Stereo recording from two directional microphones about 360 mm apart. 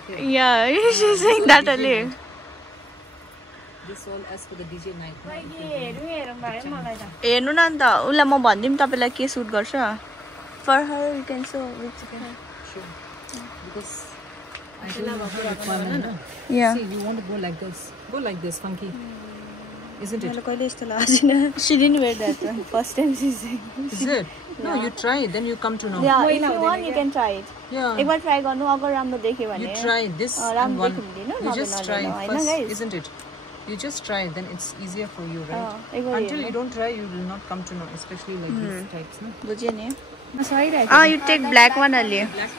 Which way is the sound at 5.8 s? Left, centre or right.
Centre.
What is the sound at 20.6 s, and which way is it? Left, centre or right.
A woman's voice, left.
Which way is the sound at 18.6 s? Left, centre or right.
Right.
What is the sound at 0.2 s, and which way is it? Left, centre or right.
Speech, centre.